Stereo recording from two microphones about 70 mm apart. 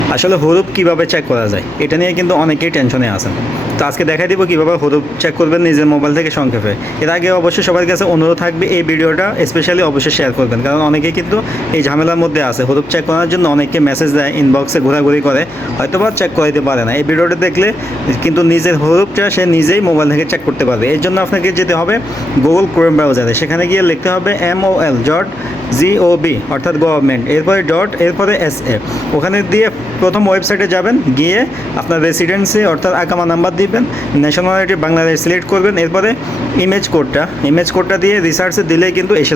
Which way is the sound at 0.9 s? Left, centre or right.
Left.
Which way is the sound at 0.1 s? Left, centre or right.
Left.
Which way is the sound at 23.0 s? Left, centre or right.
Left.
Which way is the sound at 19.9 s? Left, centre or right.
Left.